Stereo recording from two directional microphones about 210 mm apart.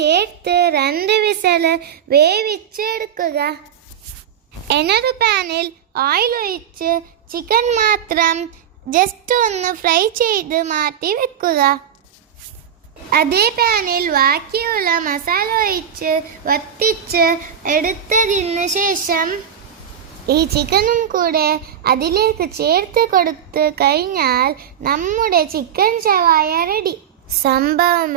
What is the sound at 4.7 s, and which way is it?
A child's voice, 50° right (ahead or behind).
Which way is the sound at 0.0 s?
50° right (ahead or behind).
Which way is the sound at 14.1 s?
45° right (ahead or behind).